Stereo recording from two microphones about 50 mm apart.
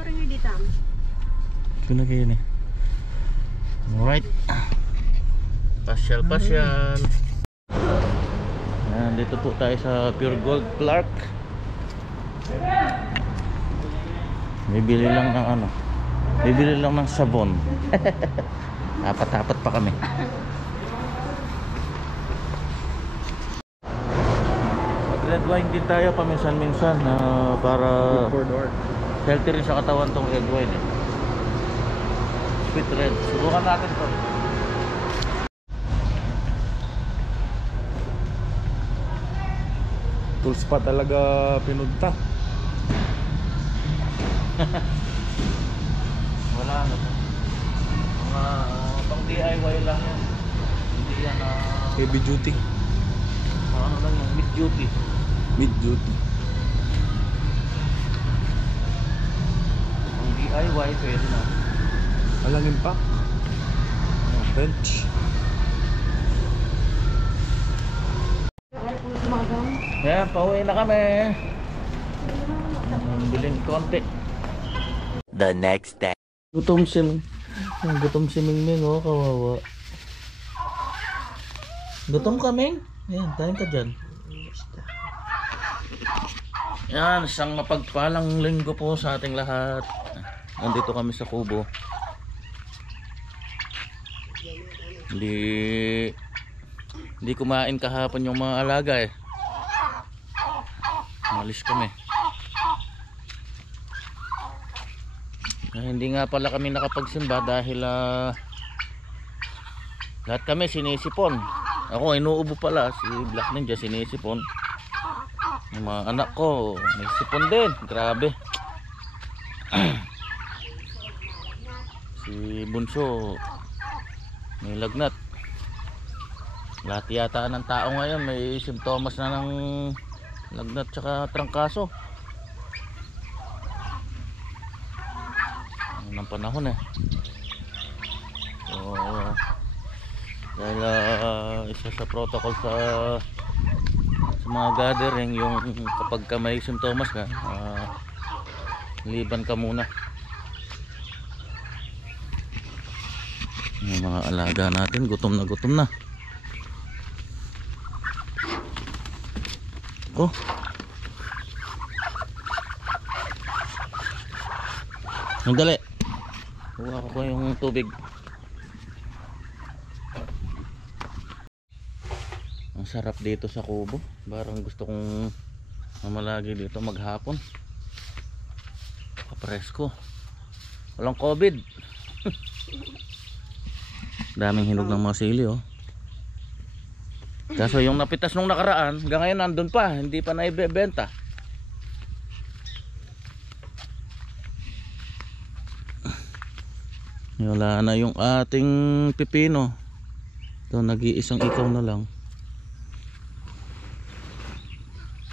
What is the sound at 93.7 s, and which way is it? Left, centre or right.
Bird, left.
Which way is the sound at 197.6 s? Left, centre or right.
Centre.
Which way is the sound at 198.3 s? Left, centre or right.
Left.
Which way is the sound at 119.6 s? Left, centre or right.
Left.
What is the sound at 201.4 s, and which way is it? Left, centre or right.
Speech, left.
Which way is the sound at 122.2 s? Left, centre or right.
Left.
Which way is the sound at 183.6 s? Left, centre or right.
Left.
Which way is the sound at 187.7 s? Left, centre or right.
Left.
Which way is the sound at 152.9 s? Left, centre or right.
Left.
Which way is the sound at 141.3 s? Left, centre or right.
Left.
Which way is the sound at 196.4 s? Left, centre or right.
Left.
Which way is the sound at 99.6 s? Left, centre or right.
Left.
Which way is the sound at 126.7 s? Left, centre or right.
Left.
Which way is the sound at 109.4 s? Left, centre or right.
Centre.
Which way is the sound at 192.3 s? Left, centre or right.
Left.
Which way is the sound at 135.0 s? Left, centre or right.
Left.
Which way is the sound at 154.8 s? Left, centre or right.
Left.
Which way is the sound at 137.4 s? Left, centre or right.
Left.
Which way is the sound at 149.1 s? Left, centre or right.
Centre.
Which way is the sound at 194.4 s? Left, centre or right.
Left.